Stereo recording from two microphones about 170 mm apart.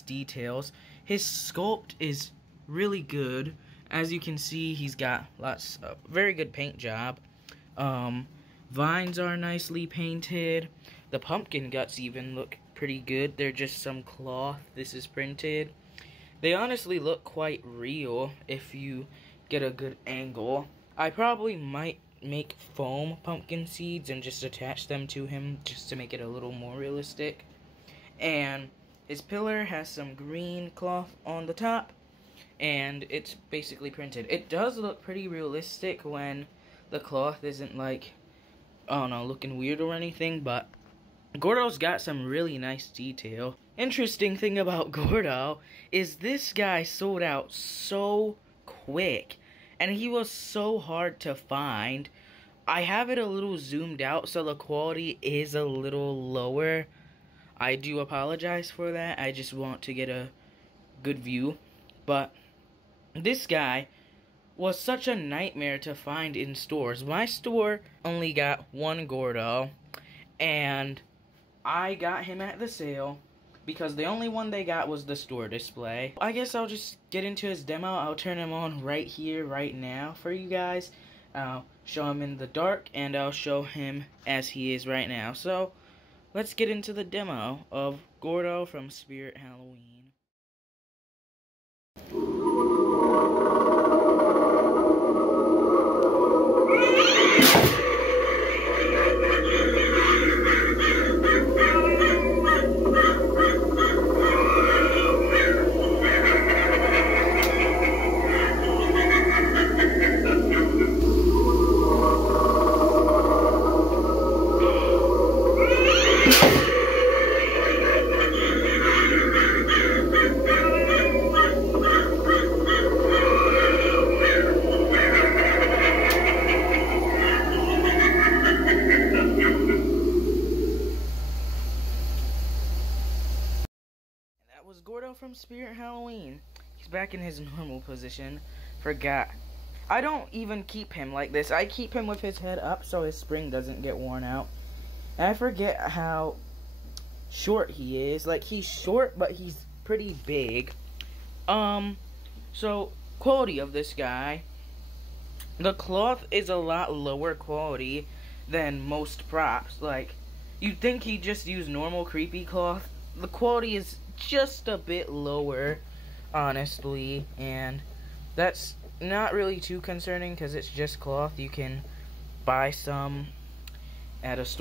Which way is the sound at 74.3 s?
5° left (ahead or behind).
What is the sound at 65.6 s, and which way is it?
Speech, centre (ahead or behind).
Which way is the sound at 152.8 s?
Centre (ahead or behind).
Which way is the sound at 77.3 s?
15° left (ahead or behind).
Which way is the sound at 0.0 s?
5° left (ahead or behind).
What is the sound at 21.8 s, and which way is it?
Speech, 5° left (ahead or behind).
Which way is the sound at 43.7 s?
5° left (ahead or behind).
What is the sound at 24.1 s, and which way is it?
Speech, centre (ahead or behind).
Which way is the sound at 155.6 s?
5° left (ahead or behind).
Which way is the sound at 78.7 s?
15° left (ahead or behind).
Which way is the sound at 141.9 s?
15° right (ahead or behind).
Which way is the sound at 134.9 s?
5° right (ahead or behind).